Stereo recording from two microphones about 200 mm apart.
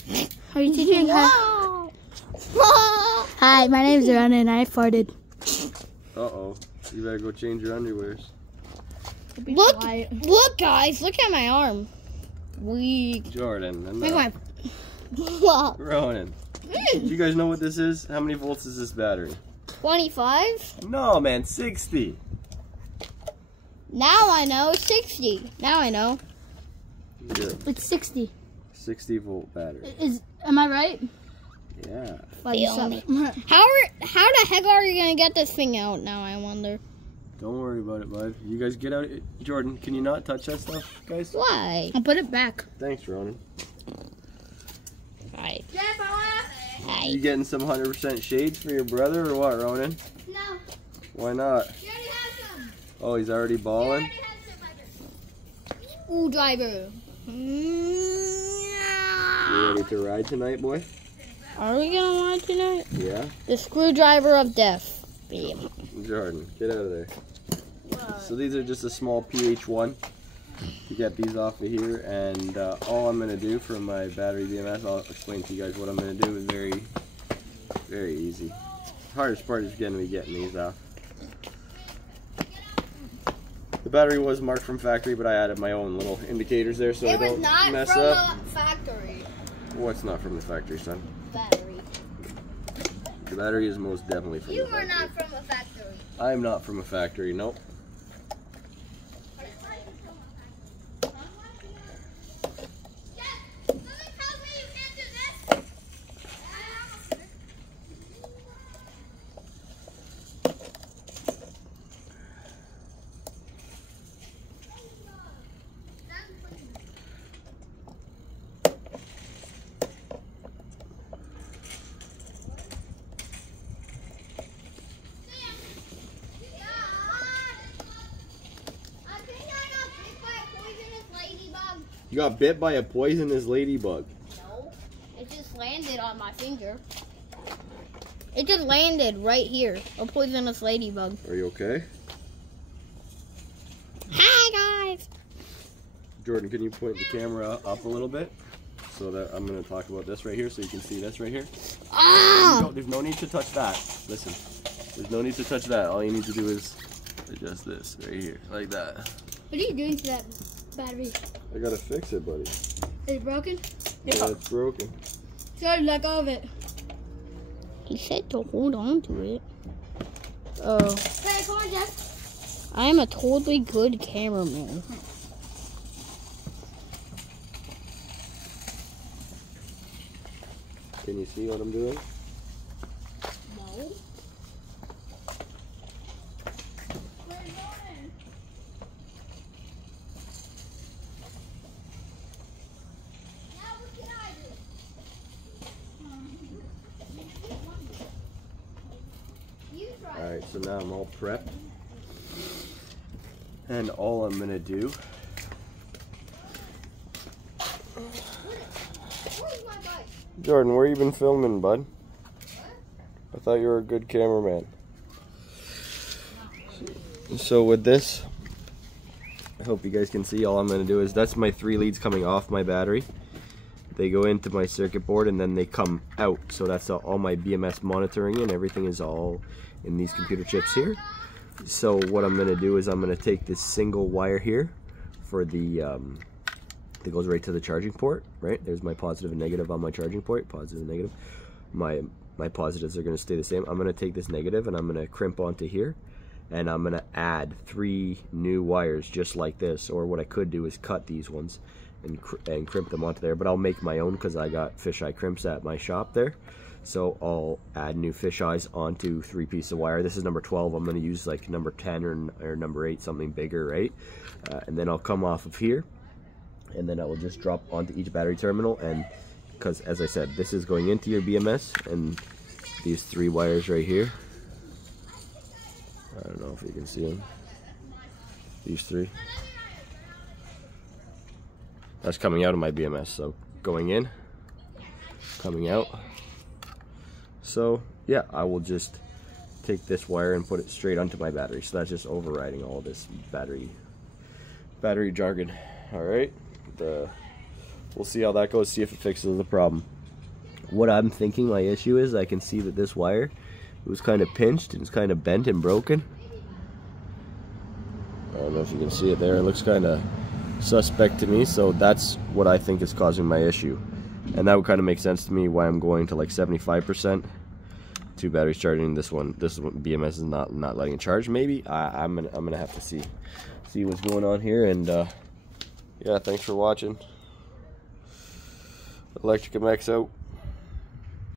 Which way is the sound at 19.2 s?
20° right (ahead or behind).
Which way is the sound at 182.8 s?
Centre (ahead or behind).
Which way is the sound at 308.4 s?
25° right (ahead or behind).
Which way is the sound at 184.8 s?
30° left (ahead or behind).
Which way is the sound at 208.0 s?
10° left (ahead or behind).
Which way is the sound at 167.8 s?
25° right (ahead or behind).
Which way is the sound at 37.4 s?
5° left (ahead or behind).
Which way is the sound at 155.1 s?
5° right (ahead or behind).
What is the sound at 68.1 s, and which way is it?
Speech, 20° right (ahead or behind).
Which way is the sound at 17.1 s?
Centre (ahead or behind).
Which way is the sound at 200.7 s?
15° left (ahead or behind).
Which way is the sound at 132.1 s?
5° right (ahead or behind).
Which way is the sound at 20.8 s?
10° left (ahead or behind).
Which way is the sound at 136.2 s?
30° right (ahead or behind).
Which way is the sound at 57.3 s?
45° right (ahead or behind).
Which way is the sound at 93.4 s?
Centre (ahead or behind).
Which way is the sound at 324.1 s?
10° left (ahead or behind).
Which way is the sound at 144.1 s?
40° right (ahead or behind).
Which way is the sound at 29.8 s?
25° right (ahead or behind).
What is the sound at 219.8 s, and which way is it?
Speech, 15° left (ahead or behind).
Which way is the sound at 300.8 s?
15° left (ahead or behind).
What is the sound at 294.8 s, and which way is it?
Speech, 10° left (ahead or behind).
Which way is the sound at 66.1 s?
Centre (ahead or behind).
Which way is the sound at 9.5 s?
40° right (ahead or behind).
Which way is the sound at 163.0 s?
40° right (ahead or behind).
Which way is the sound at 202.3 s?
15° left (ahead or behind).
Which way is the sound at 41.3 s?
35° right (ahead or behind).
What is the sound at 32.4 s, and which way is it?
A child's voice, 40° right (ahead or behind).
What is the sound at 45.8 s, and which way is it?
A child's voice, 60° right (ahead or behind).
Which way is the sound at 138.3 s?
55° right (ahead or behind).